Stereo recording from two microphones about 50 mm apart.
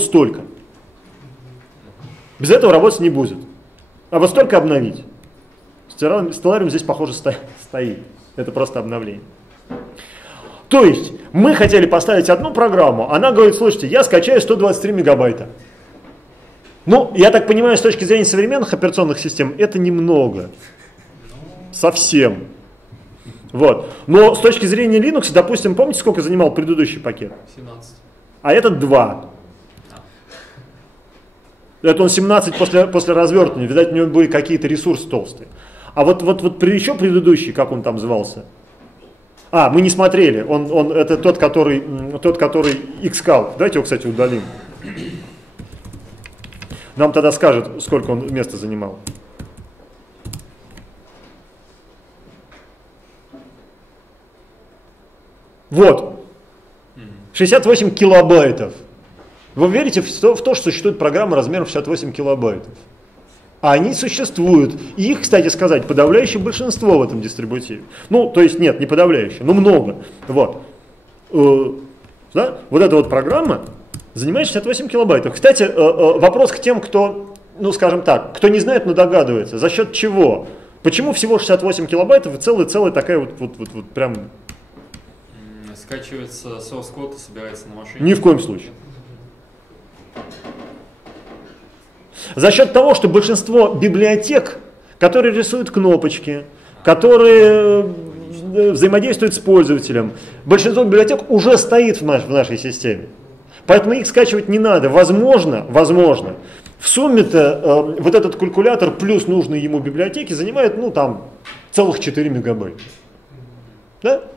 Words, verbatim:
столько. Без этого работать не будет. А во столько обновить? Stellarium здесь, похоже, стоит. Это просто обновление. То есть, мы хотели поставить одну программу, она говорит, слушайте, я скачаю сто двадцать три мегабайта. Ну, я так понимаю, с точки зрения современных операционных систем, это немного. Совсем. Вот. Но с точки зрения Linux, допустим, помните, сколько занимал предыдущий пакет? семнадцать. А этот два. Это он семнадцать после, после развертывания. Видать, у него были какие-то ресурсы толстые. А вот, вот, вот еще предыдущий, как он там звался? А, мы не смотрели. Он, он, это тот, который, тот, который Xcal. Давайте его, кстати, удалим. Нам тогда скажет, сколько он места занимал. Вот. шестьдесят восемь килобайтов. Вы верите в то, в то, что существует программа размером шестьдесят восемь килобайтов? А они существуют. И их, кстати сказать, подавляющее большинство в этом дистрибутиве. Ну, то есть нет, не подавляющее, но много. Вот. Да? Вот эта вот программа занимает шестьдесят восемь килобайтов. Кстати, вопрос к тем, кто, ну скажем так, кто не знает, но догадывается. За счет чего? Почему всего шестьдесят восемь килобайтов и целая-целая такая вот, вот, вот, вот прям... Скачивается source code и собирается на машине? Ни в коем случае. За счет того, что большинство библиотек, которые рисуют кнопочки, которые взаимодействуют с пользователем, большинство библиотек уже стоит в, наш, в нашей системе. Поэтому их скачивать не надо. Возможно, возможно, в сумме-то э, вот этот калькулятор плюс нужные ему библиотеки занимает, ну, там, целых четыре мегабайта. Да?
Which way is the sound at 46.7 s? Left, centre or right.
Right.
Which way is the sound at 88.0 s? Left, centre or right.
Right.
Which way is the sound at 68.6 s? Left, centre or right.
Right.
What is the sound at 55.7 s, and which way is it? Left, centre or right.
A man's voice, right.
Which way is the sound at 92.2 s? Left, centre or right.
Right.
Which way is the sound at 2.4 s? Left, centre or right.
Right.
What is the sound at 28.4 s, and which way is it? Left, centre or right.
A man's voice, right.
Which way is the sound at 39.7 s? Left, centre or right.
Right.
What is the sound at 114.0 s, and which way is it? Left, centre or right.
Speech, centre.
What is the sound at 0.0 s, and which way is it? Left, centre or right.
Speech, right.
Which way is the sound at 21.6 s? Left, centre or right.
Right.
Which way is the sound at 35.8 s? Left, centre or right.
Right.